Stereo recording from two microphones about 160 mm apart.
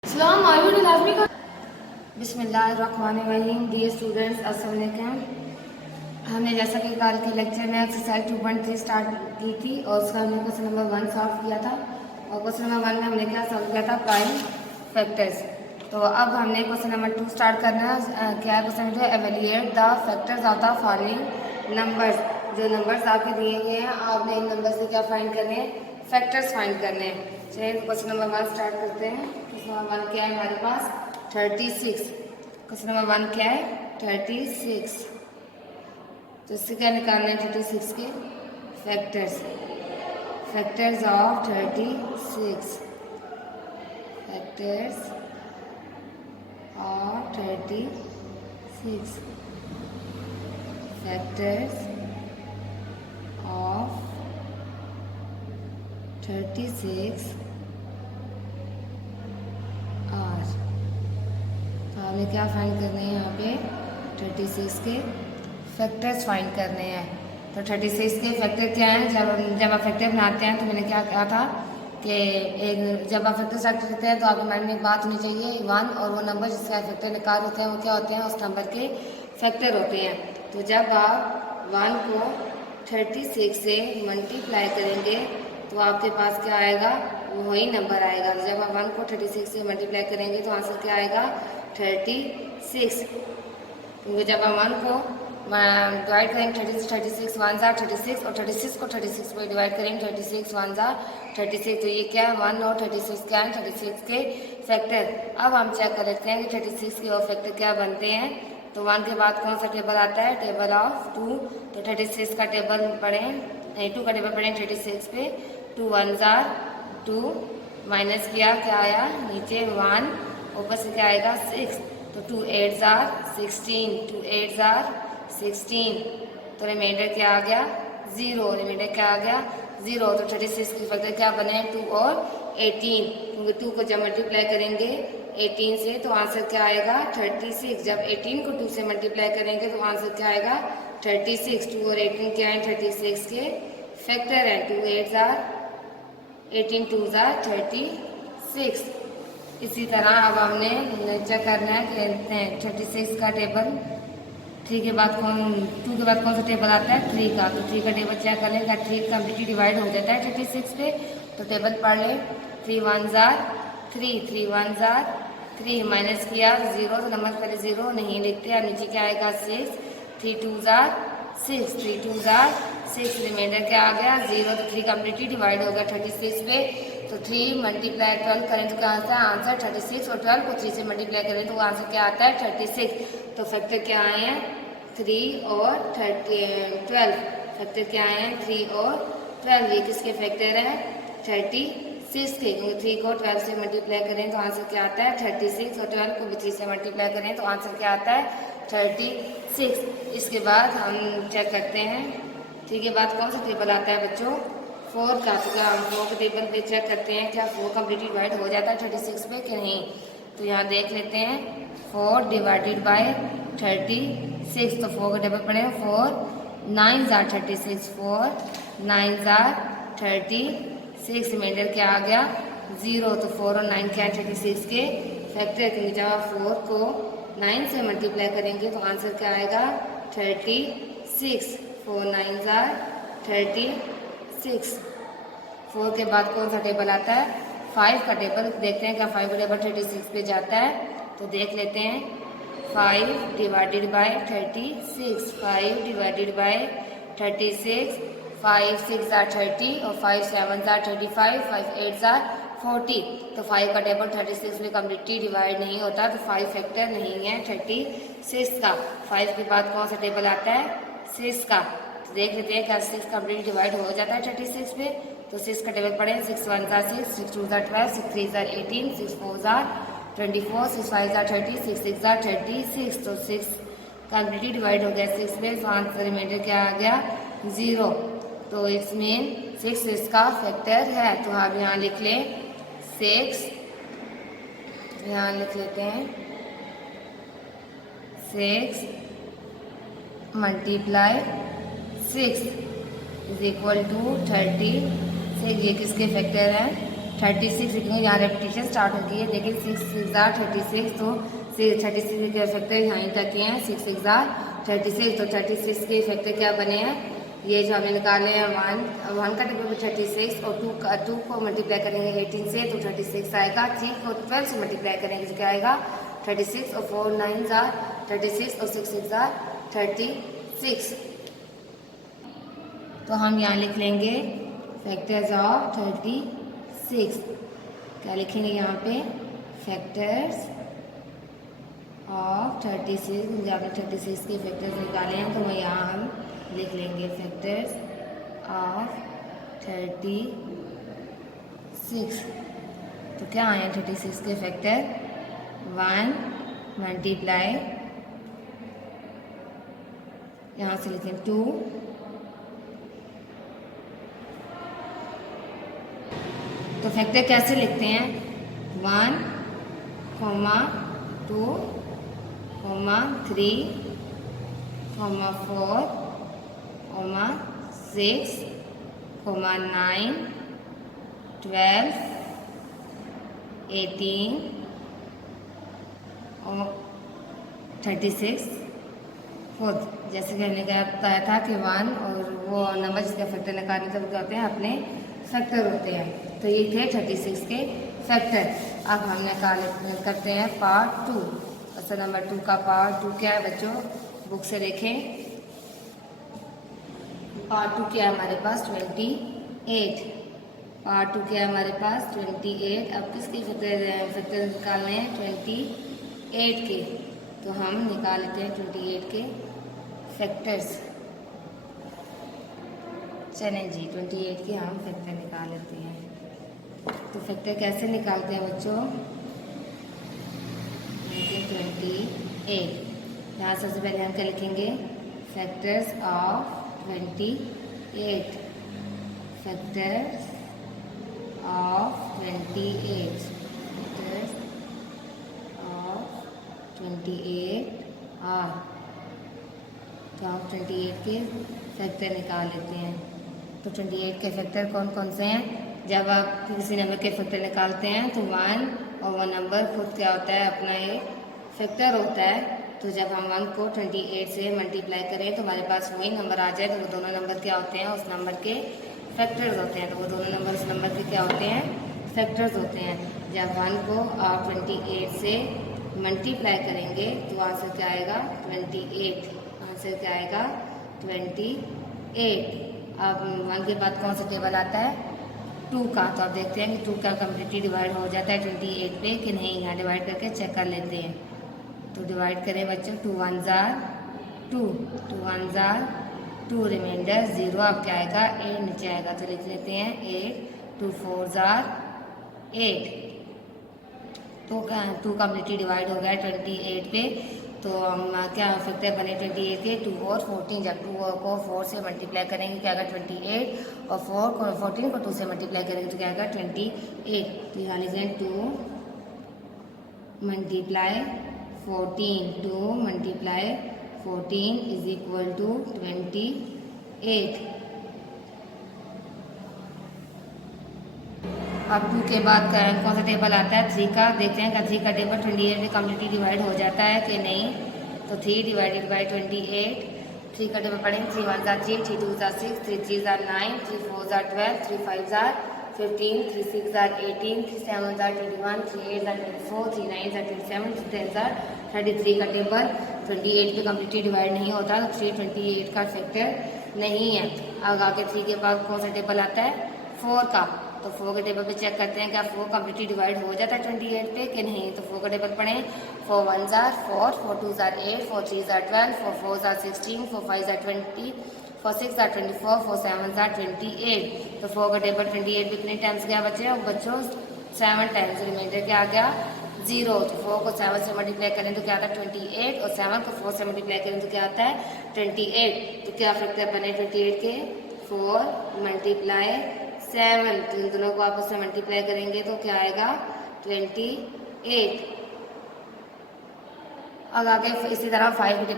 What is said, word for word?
बिस्मिल्लाहिर्रहमानिर्रहीम। Dear students, अस्सलाम वालेकुम। हमने जैसा कि कल के लेक्चर में exercise two point three start की थी और उसका हमने क्वेश्चन नंबर वन सॉल्व किया था और क्वेश्चन नंबर वन में हमने क्या सॉल्व किया था, प्राइम फैक्टर्स। तो अब हमने क्वेश्चन नंबर टू स्टार्ट करना है। क्या है क्वेश्चन जो evaluate the factors of the following numbers. जो नंबर्स आपके दिए गए हैं आपने इन नंबर से क्या फाइंड करने हैं, फैक्टर्स फाइंड करने हैं। चलिए क्वेश्चन नंबर वन स्टार्ट करते हैं। क्वेश्चन नंबर वन क्या है हमारे पास, thirty six. Question number one क्या है, थर्टी सिक्स। तो इससे क्या निकालना है, थर्टी सिक्स के factors, factors of thirty six, factors of thirty six, factors of thirty six are. तो हमें क्या फाइंड करने हैं यहाँ पे, थर्टी सिक्स के फैक्टर्स फाइंड करने हैं। तो थर्टी सिक्स के फैक्टर क्या हैं, जब जब आप फैक्टर बनाते हैं तो मैंने क्या कहा था कि एक जब आप फैक्टर स्टार्ट करते हैं तो आपके माइंड में एक बात होनी चाहिए, वन, और वो नंबर जिसका फैक्टर निकाल होते हैं वो क्या होते हैं, उस नंबर के फैक्टर होते हैं। तो जब आप वन को थर्टी सिक्स से मल्टीप्लाई करेंगे तो आपके पास क्या आएगा, वही नंबर आएगा। जब आप वन को थर्टी सिक्स से मल्टीप्लाई करेंगे तो आंसर क्या आएगा, थर्टी सिक्स। क्योंकि जब आप वन को डिवाइड करेंगे thirty six thirty six one ज़ा थर्टी सिक्स और थर्टी सिक्स को थर्टी सिक्स पर डिवाइड करेंगे थर्टी सिक्स वन ज़ा थर्टी सिक्स। तो ये क्या है, वन और थर्टी सिक्स क्या है, थर्टी सिक्स के फैक्टर। अब हम चेक कर लेते हैं कि थर्टी सिक्स के और फैक्टर क्या बनते हैं। तो वन के बाद कौन सा टेबल आता है, टेबल ऑफ टू। तो थर्टी सिक्स का टेबल पढ़ें, टू का टेबल पढ़ें थर्टी सिक्स पे। To one tsar to, minus किया क्या आया, नीचे वन, ऊपर से क्या आएगा सिक्स। तो to eight tsar sixteen, to eight tsar sixteen. तो रिमाइंडर क्या आ गया, ज़ीरो। रिमाइंडर क्या आ गया, ज़ीरो। तो थर्टी सिक्स के फैक्टर क्या बने, टू और एटीन। क्योंकि टू को जब मल्टीप्लाई करेंगे एटीन से तो आंसर क्या आएगा, थर्टी सिक्स। जब एटीन को टू से मल्टीप्लाई करेंगे तो आंसर क्या आएगा, थर्टी सिक्स। टू और एटीन क्या है, थर्टी सिक्स के फैक्टर है। To eight tsar eighteen, to tsar thirty six. इसी तरह अब हमने चेक करना है कि थर्टी सिक्स का टेबल थ्री के बाद कौन, टू के बाद कौन सा टेबल आता है, थ्री का। तो थ्री का टेबल चेक कर लें, थ्री कम्प्लीटली डिवाइड हो जाता है थर्टी सिक्स पे। तो टेबल पढ़ लें, थ्री वन ज़ार three three one jar three minus किया जीरो, तो नंबर पहले जीरो नहीं लिखते, अब नीचे क्या आएगा six, three to jar six, three to jar six, reminder क्या आ गया जीरो, तो थ्री कम्प्लीटली डिवाइड हो गया थर्टी सिक्स पे, तो थ्री मल्टीप्लाई ट्वेल्व करें तो क्या आता है आंसर थर्टी सिक्स, और ट्वेल्व को थ्री से मल्टीप्लाई करें तो वो आंसर क्या आता है थर्टी सिक्स। तो फैक्टर क्या आए हैं थ्री और थर्टी ट्वेल्व, फैक्टर क्या आए हैं थ्री और ट्वेल्व, ये किसके फैक्टर हैं थर्टी सिक्स के, क्योंकि थ्री को ट्वेल्व से मल्टीप्लाई करें तो आंसर क्या आता है थर्टी सिक्स, और ट्वेल्व को भी थ्री से मल्टीप्लाई करें तो आंसर क्या आता है थर्टी सिक्स। इसके बाद हम चेक करते हैं थ्री के बाद कौन सा टेबल आता है बच्चों फोर का, तो क्या हम फोर के टेबल पे चेक करते हैं क्या फोर कम्प्लीटली डिवाइड हो जाता है थर्टी सिक्स पे कि नहीं। तो यहाँ देख लेते हैं four divided by thirty six, तो फोर का टेबल पढ़े four nine jar thirty six, four nine jar thirty six, reminder क्या आ गया जीरो, तो फोर और नाइन क्या है थर्टी सिक्स के फैक्टर, क्योंकि जब आप फोर को नाइन से मल्टीप्लाई करेंगे तो आंसर क्या आएगा thirty six, four nine jar thirty six. Four के बाद कौन सा टेबल आता है फाइव का टेबल, देखते हैं क्या फाइव का टेबल थर्टी सिक्स पे जाता है, तो देख लेते हैं five divided by thirty six, five divided by thirty six, five six jar thirty और five seven jar thirty five, five eight jar forty, तो फाइव का टेबल थर्टी सिक्स में कम्प्लीटली डिवाइड नहीं होता, तो फाइव फैक्टर नहीं है thirty six का। फाइव के बाद कौन सा टेबल आता है सिक्स का, तो देख लेते हैं क्या सिक्स कम्प्लीट डिवाइड हो जाता है थर्टी सिक्स पे, तो सिक्स का टेबल पढ़ें six one jar six, six to jar twelve, six three jar eighteen, six four jar twenty four, six five jar thirty, six six jar thirty six, तो six completely divide हो गया six पे, तो answer reminder क्या आ गया zero, तो इसमें six इसका फैक्टर है, तो आप यहाँ लिख लें सिक्स, यहाँ लिख लेते हैं six multiply six is equal to thirty six, ये किसके फैक्टर हैं थर्टी सिक्स, क्योंकि यहाँ रेपिटेशन स्टार्ट हो गई है, लेकिन six six jar thirty six, तो थर्टी सिक्स के फैक्टर यहाँ तक के हैं six six jar thirty six, तो थर्टी सिक्स के फैक्टर क्या बने हैं ये जो हमने निकाले हैं वन वन का टेबल थर्टी सिक्स और टू का टू को मल्टीप्लाई करेंगे एटीन से तो थर्टी सिक्स आएगा। ठीक। ट्वेल्व से मल्टीप्लाई करेंगे तो क्या आएगा थर्टी सिक्स और four nine jar thirty six और six six jar thirty six. तो हम यहाँ लिख लेंगे फैक्टर्स ऑफ थर्टी सिक्स। क्या लिखेंगे यहाँ पे फैक्टर्स ऑफ थर्टी सिक्स। जब आपने थर्टी सिक्स के फैक्टर्स निकाले हैं तो वह यहाँ हम लिख लेंगे फैक्टर्स ऑफ थर्टी सिक्स। तो क्या आए थर्टी सिक्स के फैक्टर वन मल्टीप्लाई यहाँ से लिखें टू तो फैक्टर कैसे लिखते हैं one comma two comma three comma four comma six comma nine twelve eighteen और थर्टी सिक्स खुद जैसे कि हमने क्या बताया था कि वन और वो नंबर जिसका फैक्टर निकालने से वो क्या होते हैं अपने फैक्टर होते हैं। तो ये थे थर्टी सिक्स के फैक्टर। अब हम निकाल करते हैं part two. Question number two का पार्ट टू क्या है बच्चों बुक से देखें। पार्ट टू क्या है हमारे पास ट्वेंटी एट। पार्ट टू क्या है हमारे पास ट्वेंटी एट। अब किसके फैक्टर फैक्टर निकालने हैं ट्वेंटी एट के। तो हम निकाल लेते हैं ट्वेंटी एट के फैक्टर्स। चलें जी ट्वेंटी एट के हम फैक्टर निकाल लेते हैं। तो फैक्टर कैसे निकालते हैं बच्चों ट्वेंटी एट। यहाँ सबसे पहले हम क्या लिखेंगे factors of twenty eight. Factors of twenty eight factors of twenty eight are. तो हम ट्वेंटी एट के फैक्टर निकाल लेते हैं। तो ट्वेंटी एट के फैक्टर कौन कौन से हैं। जब आप किसी नंबर के फैक्टर निकालते हैं तो वन और वो नंबर खुद क्या होता है अपना एक फैक्टर होता है। तो जब हम वन को ट्वेंटी एट से मल्टीप्लाई करें तो हमारे पास वही नंबर आ जाए तो वो दोनों नंबर क्या होते हैं उस नंबर के फैक्टर्स होते हैं। तो वो दोनों नंबर उस नंबर के क्या होते हैं फैक्टर्स होते हैं। जब वन को आप ट्वेंटी एट से मल्टीप्लाई करेंगे तो आंसर क्या आएगा ट्वेंटी एट। आंसर क्या आएगा ट्वेंटी एट। अब वन के बाद कौन सा टेबल आता है टू का। तो आप देखते हैं कि टू का कम्प्लीटली डिवाइड हो जाता है ट्वेंटी एट पे कि नहीं। यहाँ डिवाइड करके चेक कर लेते हैं। तो डिवाइड करें बच्चों to one jar to to one jar to reminder zero. अब क्या आएगा एट नीचे आएगा तो लिख लेते हैं eight to four jar eight. तो क्या टू कम्प्लीटली डिवाइड हो गया ट्वेंटी एट पे। तो हम क्या फैक्टर बने ट्वेंटी एट के टू और फोर्टीन। जब टू को फोर से मल्टीप्लाई करेंगे क्या आएगा ट्वेंटी एट और फोर को फोर्टीन को टू से मल्टीप्लाई करेंगे तो क्या आएगा ट्वेंटी एट। तो यहाँ लिखें to multiply fourteen to multiply fourteen is equal to twenty eight. अब टू के बाद कौन सा टेबल आता है थ्री का। देखते हैं कि थ्री का टेबल ट्वेंटी एट में कम्प्लीटली डिवाइड हो जाता है कि नहीं। तो three divided by twenty eight. Three का टेबल पढ़ेंगे three one jar three three to jar six three three jar nine three four jar twelve three five jar fifteen three six jar eighteen three seven jar twenty one three eight jar twenty four three nine jar twenty seven three ten jar thirty three का table twenty eight पे completely divide नहीं होता तो three twenty eight का factor नहीं है। अब आगे थ्री के बाद कौन सा टेबल आता है फोर का। तो फोर के टेबल पे चेक करते हैं क्या फोर कम्प्लीटली डिवाइड हो जाता है ट्वेंटी एट पे कि नहीं। तो फोर का टेबल पढ़ें four one jar four four to jar eight four three jar twelve four four jar sixteen four five jar twenty four six jar twenty four four seven jar twenty eight. तो four का table twenty eight पे कितने times गया बच्चे बच्चों seven times. Reminder क्या आ गया zero. तो फोर को सेवन से मल्टीप्लाई करें तो क्या आता है ट्वेंटी एट और सेवन को फोर से मल्टीप्लाई करें तो क्या आता है ट्वेंटी एट। तो क्या फैक्टर बने ट्वेंटी एट के फोर मल्टीप्लाई सेवन। तो इन दोनों को आपस में मल्टीप्लाई करेंगे तो क्या आएगा ट्वेंटी एट। अब आगे इसी तरह फाइव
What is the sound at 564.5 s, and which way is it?
A woman's voice, 35° left (ahead or behind).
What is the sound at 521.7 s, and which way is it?
A woman's voice, 25° left (ahead or behind).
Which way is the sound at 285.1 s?
20° left (ahead or behind).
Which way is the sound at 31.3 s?
20° left (ahead or behind).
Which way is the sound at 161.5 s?
25° left (ahead or behind).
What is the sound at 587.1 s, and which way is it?
A woman's voice, 25° left (ahead or behind).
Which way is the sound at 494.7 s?
35° left (ahead or behind).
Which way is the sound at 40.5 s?
50° left (ahead or behind).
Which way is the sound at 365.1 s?
40° left (ahead or behind).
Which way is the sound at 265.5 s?
35° left (ahead or behind).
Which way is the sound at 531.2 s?
5° left (ahead or behind).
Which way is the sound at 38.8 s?
55° left (ahead or behind).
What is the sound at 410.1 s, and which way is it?
A woman's voice, 40° left (ahead or behind).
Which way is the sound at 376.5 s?
45° left (ahead or behind).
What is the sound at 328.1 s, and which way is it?
A woman's voice, 50° left (ahead or behind).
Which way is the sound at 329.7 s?
45° left (ahead or behind).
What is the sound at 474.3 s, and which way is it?
A woman's voice, 20° left (ahead or behind).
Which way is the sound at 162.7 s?
35° left (ahead or behind).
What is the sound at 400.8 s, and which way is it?
A woman's voice, 55° left (ahead or behind).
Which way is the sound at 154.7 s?
35° left (ahead or behind).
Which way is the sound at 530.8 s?
15° left (ahead or behind).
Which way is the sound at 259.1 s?
40° left (ahead or behind).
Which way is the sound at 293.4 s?
30° left (ahead or behind).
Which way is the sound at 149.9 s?
35° left (ahead or behind).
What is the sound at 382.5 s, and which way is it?
A woman's voice, centre (ahead or behind).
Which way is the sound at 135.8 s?
45° left (ahead or behind).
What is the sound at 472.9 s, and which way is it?
A woman's voice, 55° left (ahead or behind).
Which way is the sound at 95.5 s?
30° left (ahead or behind).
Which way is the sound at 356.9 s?
40° left (ahead or behind).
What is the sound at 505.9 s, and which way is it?
A woman's voice, 35° left (ahead or behind).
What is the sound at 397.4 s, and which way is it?
A woman's voice, 40° left (ahead or behind).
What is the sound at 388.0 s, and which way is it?
A woman's voice, 20° left (ahead or behind).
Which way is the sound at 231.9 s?
45° left (ahead or behind).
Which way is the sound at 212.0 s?
35° left (ahead or behind).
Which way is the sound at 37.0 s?
55° left (ahead or behind).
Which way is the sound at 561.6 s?
30° left (ahead or behind).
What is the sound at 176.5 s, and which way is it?
A woman's voice, 20° left (ahead or behind).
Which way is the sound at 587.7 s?
15° left (ahead or behind).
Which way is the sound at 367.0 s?
40° left (ahead or behind).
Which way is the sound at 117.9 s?
35° left (ahead or behind).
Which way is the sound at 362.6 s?
45° left (ahead or behind).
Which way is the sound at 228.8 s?
50° left (ahead or behind).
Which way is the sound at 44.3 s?
55° left (ahead or behind).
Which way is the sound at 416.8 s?
40° left (ahead or behind).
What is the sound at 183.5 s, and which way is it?
A woman's voice, 40° left (ahead or behind).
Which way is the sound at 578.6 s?
50° left (ahead or behind).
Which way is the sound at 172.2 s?
35° left (ahead or behind).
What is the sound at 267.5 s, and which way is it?
A woman's voice, 15° left (ahead or behind).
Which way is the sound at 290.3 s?
25° left (ahead or behind).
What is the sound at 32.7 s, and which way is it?
A woman's voice, 40° left (ahead or behind).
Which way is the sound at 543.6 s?
35° left (ahead or behind).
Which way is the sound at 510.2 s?
50° left (ahead or behind).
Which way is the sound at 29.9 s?
40° left (ahead or behind).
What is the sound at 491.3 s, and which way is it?
A woman's voice, 35° left (ahead or behind).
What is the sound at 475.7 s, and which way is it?
A woman's voice, 40° left (ahead or behind).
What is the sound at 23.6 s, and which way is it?
A woman's voice, 15° left (ahead or behind).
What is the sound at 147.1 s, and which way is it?
A woman's voice, 45° left (ahead or behind).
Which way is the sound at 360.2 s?
45° left (ahead or behind).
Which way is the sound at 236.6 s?
25° left (ahead or behind).